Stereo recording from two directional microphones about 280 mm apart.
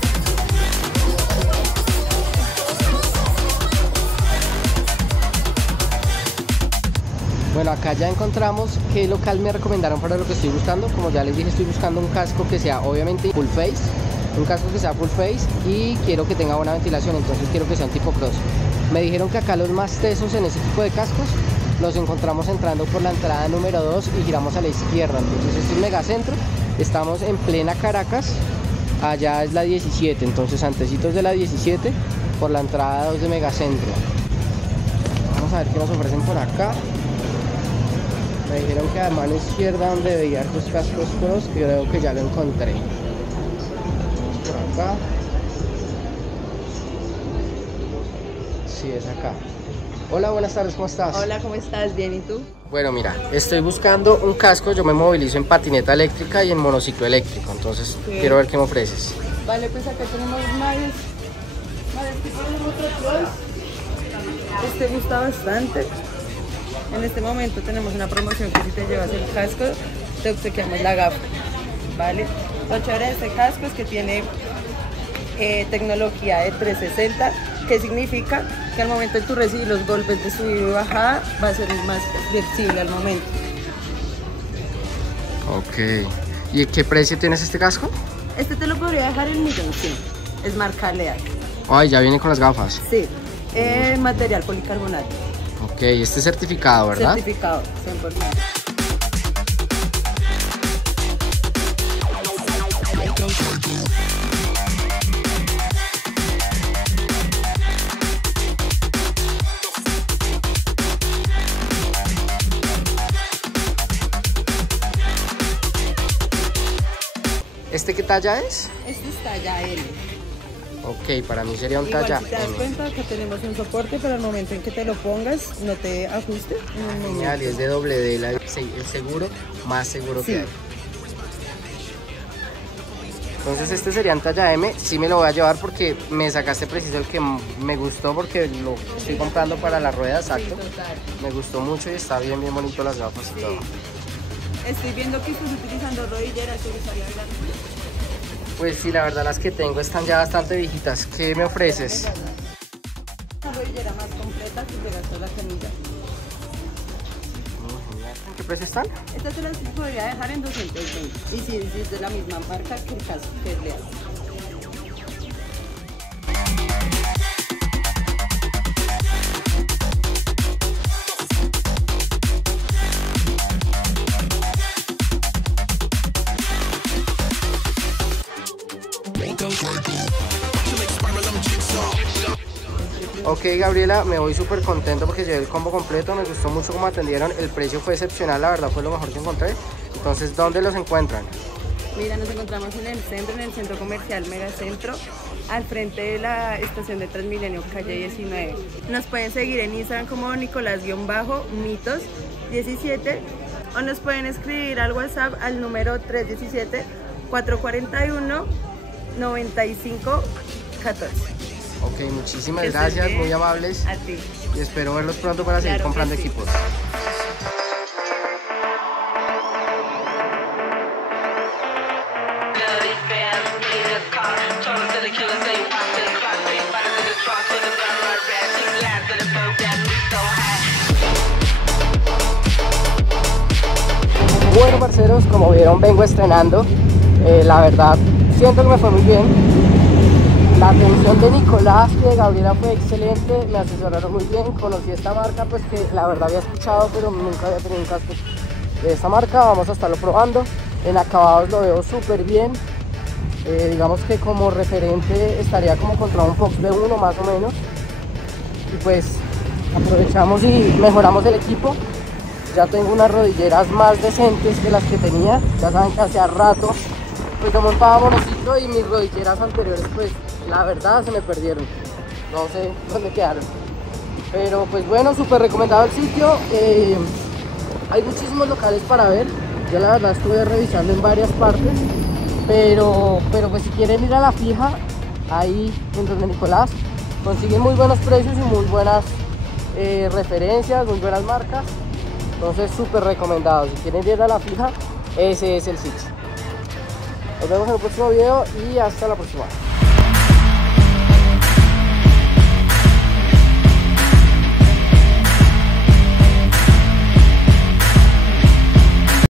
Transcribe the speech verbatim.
Bueno, acá ya encontramos qué local me recomendaron para lo que estoy buscando. Como ya les dije, estoy buscando un casco que sea obviamente full face, un casco que sea full face y quiero que tenga buena ventilación, entonces quiero que sea un tipo cross. Me dijeron que acá los más tesos en ese tipo de cascos los encontramos entrando por la entrada número dos y giramos a la izquierda. Entonces este es Megacentro, estamos en plena Caracas, allá es la diecisiete, entonces antecitos de la diecisiete por la entrada dos de Megacentro. Vamos a ver qué nos ofrecen por acá. Me dijeron que a mano izquierda donde veía estos cascos cross, creo que ya lo encontré. Por acá. Sí, es acá. Hola, buenas tardes, ¿cómo estás? Hola, ¿cómo estás? Bien, ¿y tú? Bueno, mira, estoy buscando un casco, yo me movilizo en patineta eléctrica y en monociclo eléctrico, entonces sí. Quiero ver qué me ofreces. Vale, pues acá tenemos varios, varios tipos de motocross. Este gusta bastante. En este momento tenemos una promoción que si te llevas el casco, te obsequiamos la gafa, ¿vale? Lo chévere de este casco es que tiene eh, tecnología de trescientos sesenta, que significa que al momento de tú recibir los golpes de subida y bajada, va a ser más flexible al momento. Ok. ¿Y qué precio tienes este casco? Este te lo podría dejar en millón cien, es marca Lear. Ay, ya viene con las gafas. Sí, eh, material policarbonato. Ok, este es certificado, ¿verdad? Certificado, cien por ciento. ¿Este qué talla es? Este es talla L. Ok, para mí sería un igual, talla. Si te das M. cuenta que tenemos un soporte, pero al momento en que te lo pongas no te ajuste. Ah, genial, y es de doble D, la, el seguro más seguro sí. que hay. Entonces este sería en talla M, sí me lo voy a llevar porque me sacaste preciso el que me gustó porque lo estoy comprando para las ruedas, exacto. Sí, me gustó mucho y está bien, bien bonito las gafas sí. y todo. Estoy viendo que estás utilizando rodilleras, ¿te gustaría hablar? Pues sí, la verdad las que tengo están ya bastante viejitas. ¿Qué me ofreces? Una rodillera más completa que te gastó la camilla. ¿En qué precio están? Estas te las podría dejar en doscientos veinte. Y si sí, sí, es de la misma marca que el casco que es Lear. Ok, Gabriela, me voy súper contento porque llevé el combo completo, me gustó mucho cómo atendieron, el precio fue excepcional, la verdad fue lo mejor que encontré. Entonces, ¿dónde los encuentran? Mira, nos encontramos en el centro, en el centro comercial Megacentro, al frente de la estación de Transmilenio, calle diecinueve. Nos pueden seguir en Instagram como Nicolás-Mitos diecisiete o nos pueden escribir al WhatsApp al número tres uno siete, cuatro cuatro uno, nueve cinco uno cuatro. Ok, muchísimas gracias, muy amables. A ti. Y espero verlos pronto para seguir comprando equipos. Bueno, parceros, como vieron vengo estrenando, eh, la verdad siento que me fue muy bien. La atención de Nicolás y de Gabriela fue excelente, me asesoraron muy bien, conocí esta marca pues que la verdad había escuchado pero nunca había tenido un casco de esta marca, vamos a estarlo probando. En acabados lo veo súper bien, eh, digamos que como referente estaría como contra un Fox B uno más o menos, y pues aprovechamos y mejoramos el equipo. Ya tengo unas rodilleras más decentes que las que tenía, ya saben que hacía rato pues yo montaba monociclo y mis rodilleras anteriores pues la verdad se me perdieron, no sé dónde quedaron, pero pues bueno, súper recomendado el sitio. Eh, hay muchísimos locales para ver, yo la verdad estuve revisando en varias partes, pero, pero pues si quieren ir a la fija, ahí en donde Nicolás consiguen muy buenos precios y muy buenas eh, referencias, muy buenas marcas, entonces súper recomendado. Si quieren ir a la fija, ese es el sitio. Nos vemos en el próximo video y hasta la próxima.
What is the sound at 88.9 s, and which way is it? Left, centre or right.
Speech, centre.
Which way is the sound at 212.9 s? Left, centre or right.
Centre.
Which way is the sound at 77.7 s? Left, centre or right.
Centre.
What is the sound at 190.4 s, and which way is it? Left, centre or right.
Speech, centre.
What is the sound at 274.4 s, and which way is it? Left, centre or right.
Speech, centre.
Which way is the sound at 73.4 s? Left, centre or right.
Centre.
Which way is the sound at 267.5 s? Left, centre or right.
Centre.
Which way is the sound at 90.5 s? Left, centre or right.
Centre.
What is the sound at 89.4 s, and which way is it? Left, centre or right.
Speech, centre.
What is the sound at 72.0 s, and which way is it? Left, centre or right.
Speech, centre.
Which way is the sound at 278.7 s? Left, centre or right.
Centre.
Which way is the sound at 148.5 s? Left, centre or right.
Centre.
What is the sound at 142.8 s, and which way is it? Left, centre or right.
Speech, centre.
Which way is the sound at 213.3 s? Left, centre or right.
Centre.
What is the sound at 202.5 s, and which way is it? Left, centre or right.
Speech, centre.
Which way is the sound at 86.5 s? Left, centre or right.
Centre.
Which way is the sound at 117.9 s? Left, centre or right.
Centre.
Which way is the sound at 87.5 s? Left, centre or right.
Centre.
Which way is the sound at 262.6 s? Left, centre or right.
Centre.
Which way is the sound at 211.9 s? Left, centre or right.
Centre.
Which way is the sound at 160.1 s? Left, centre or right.
Centre.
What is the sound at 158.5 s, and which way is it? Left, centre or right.
Speech, centre.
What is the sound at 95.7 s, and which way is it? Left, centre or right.
Speech, centre.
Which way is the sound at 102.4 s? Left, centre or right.
Centre.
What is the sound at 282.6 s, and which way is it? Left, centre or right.
Speech, centre.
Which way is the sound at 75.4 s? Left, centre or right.
Centre.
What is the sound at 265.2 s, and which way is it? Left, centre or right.
Speech, centre.